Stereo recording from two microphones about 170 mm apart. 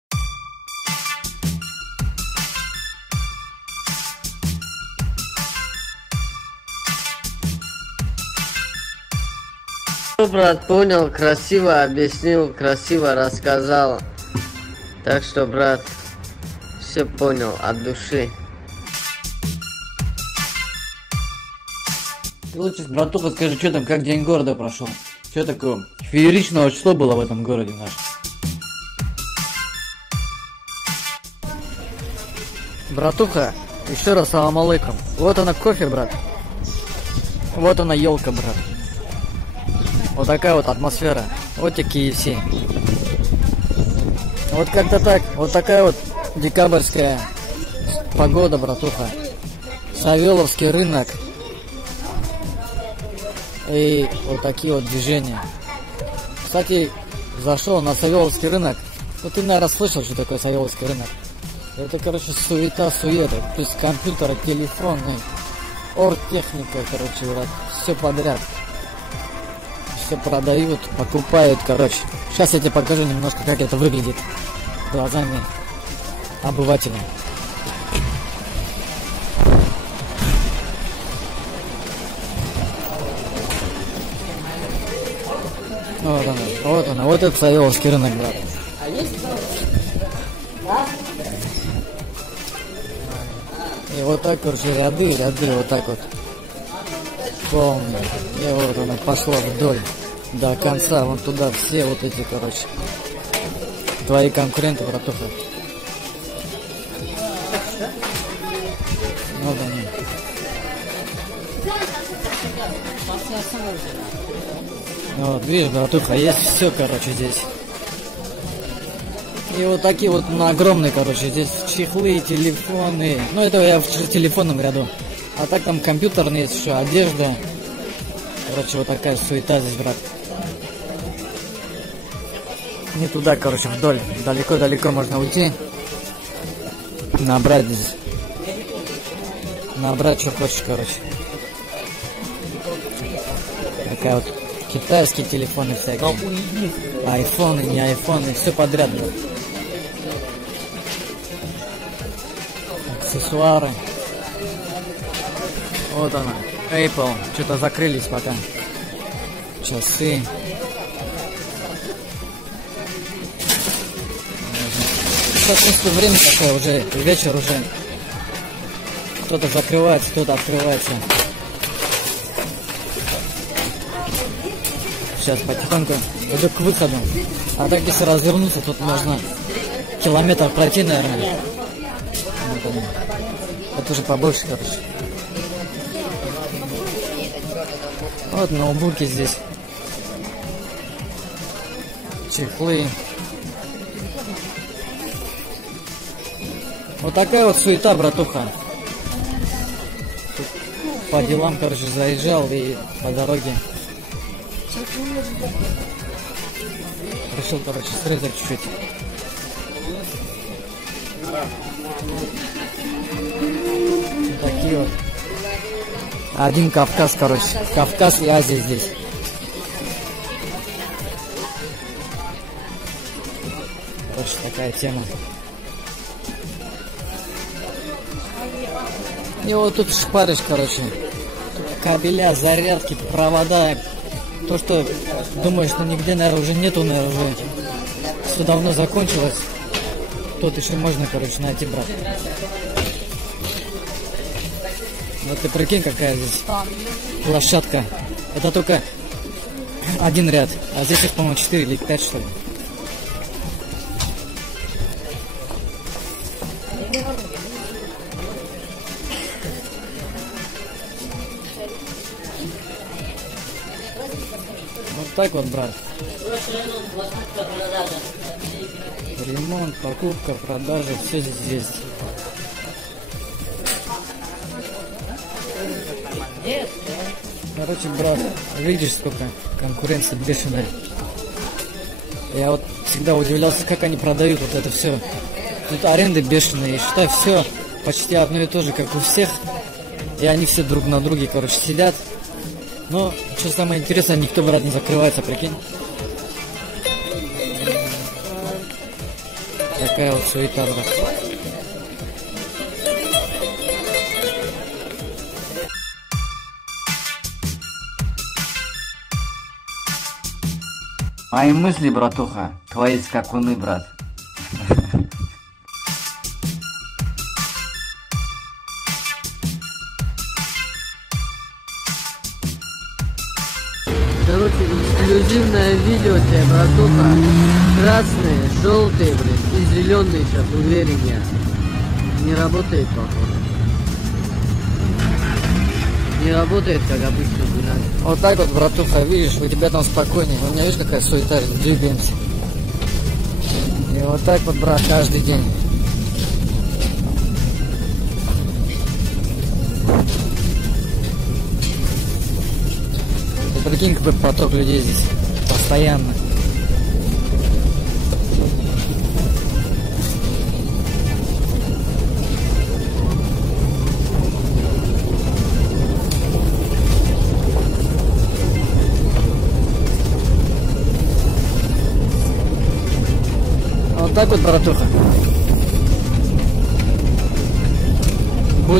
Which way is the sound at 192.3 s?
20° right (ahead or behind).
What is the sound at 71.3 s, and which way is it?
Speech, 30° right (ahead or behind).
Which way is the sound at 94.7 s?
30° right (ahead or behind).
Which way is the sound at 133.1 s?
15° right (ahead or behind).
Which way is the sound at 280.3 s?
45° right (ahead or behind).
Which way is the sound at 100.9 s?
25° right (ahead or behind).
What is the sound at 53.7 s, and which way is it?
Speech, 30° right (ahead or behind).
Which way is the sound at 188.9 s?
40° right (ahead or behind).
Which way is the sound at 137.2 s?
30° right (ahead or behind).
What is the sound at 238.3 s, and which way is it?
Speech, 45° right (ahead or behind).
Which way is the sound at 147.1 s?
45° right (ahead or behind).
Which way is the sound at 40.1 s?
10° left (ahead or behind).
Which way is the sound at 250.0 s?
45° right (ahead or behind).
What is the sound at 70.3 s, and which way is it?
Speech, 35° right (ahead or behind).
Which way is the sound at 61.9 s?
30° right (ahead or behind).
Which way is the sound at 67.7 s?
30° right (ahead or behind).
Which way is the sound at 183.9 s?
25° right (ahead or behind).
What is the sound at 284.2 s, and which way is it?
Speech, 45° right (ahead or behind).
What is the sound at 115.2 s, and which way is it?
Speech, 40° right (ahead or behind).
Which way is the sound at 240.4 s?
40° right (ahead or behind).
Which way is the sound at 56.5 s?
30° right (ahead or behind).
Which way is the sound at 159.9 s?
35° right (ahead or behind).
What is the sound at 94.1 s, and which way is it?
Speech, 30° right (ahead or behind).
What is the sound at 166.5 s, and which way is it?
Speech, 40° right (ahead or behind).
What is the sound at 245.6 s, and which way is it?
Speech, 40° right (ahead or behind).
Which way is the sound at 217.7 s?
30° right (ahead or behind).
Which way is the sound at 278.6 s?
45° right (ahead or behind).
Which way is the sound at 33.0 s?
5° right (ahead or behind).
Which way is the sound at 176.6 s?
40° right (ahead or behind).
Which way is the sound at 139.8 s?
35° right (ahead or behind).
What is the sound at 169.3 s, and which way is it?
Speech, 40° right (ahead or behind).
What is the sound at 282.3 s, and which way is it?
Speech, 40° right (ahead or behind).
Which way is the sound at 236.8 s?
40° right (ahead or behind).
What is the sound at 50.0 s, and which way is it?
Speech, 30° right (ahead or behind).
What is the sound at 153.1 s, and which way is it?
Speech, 35° right (ahead or behind).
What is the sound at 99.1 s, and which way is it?
Speech, 30° right (ahead or behind).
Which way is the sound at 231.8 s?
40° right (ahead or behind).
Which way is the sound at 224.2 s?
45° right (ahead or behind).